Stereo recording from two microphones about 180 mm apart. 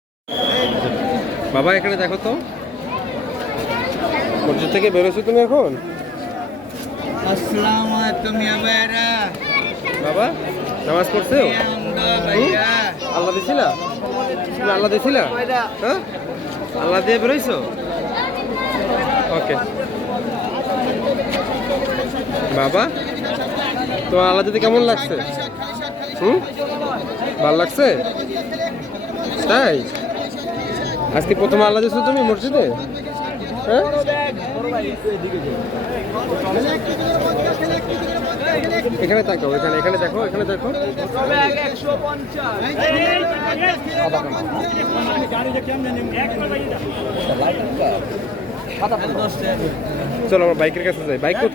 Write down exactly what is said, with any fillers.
বাবা এখানে দেখো তো, মসজিদ থেকে বেরোছো তুমি এখন? আসসালামু আলাইকুম ভাইরা। বাবা নামাজ পড়ছো? আল্লাহ দিছিলা? তুমি আল্লাহ দিছিলা? হ্যাঁ আল্লাহ দিয়ে বেরোইছো? ওকে বাবা, তোমার আল্লাহ দিতে কেমন লাগছে? হুম ভালো লাগছে তাই? আজকে প্রথম আল্লাহ দিছো তুমি মসজিদে? হ্যাঁ এখানে দেখো, এখানে এখানে দেখো, এখানে দেখো। চলো আমরা বাইকের কাছে যাই। বাইক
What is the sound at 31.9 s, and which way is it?
A man's voice, 20° left (ahead or behind).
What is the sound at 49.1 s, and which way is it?
Speech, 60° right (ahead or behind).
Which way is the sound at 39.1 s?
25° left (ahead or behind).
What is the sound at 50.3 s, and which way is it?
Speech, 5° left (ahead or behind).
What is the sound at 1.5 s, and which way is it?
Speech, 5° left (ahead or behind).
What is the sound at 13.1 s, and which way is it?
Speech, 10° left (ahead or behind).